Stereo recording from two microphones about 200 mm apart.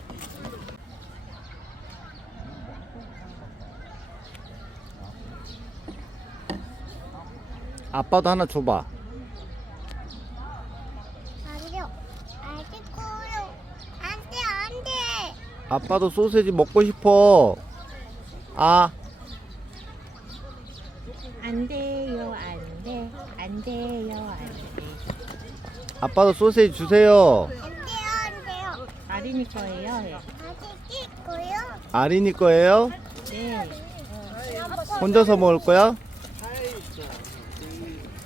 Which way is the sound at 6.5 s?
30° right (ahead or behind).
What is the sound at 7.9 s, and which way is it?
Speech, 10° right (ahead or behind).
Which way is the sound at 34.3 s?
15° left (ahead or behind).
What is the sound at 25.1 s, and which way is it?
Clip-clop, 35° left (ahead or behind).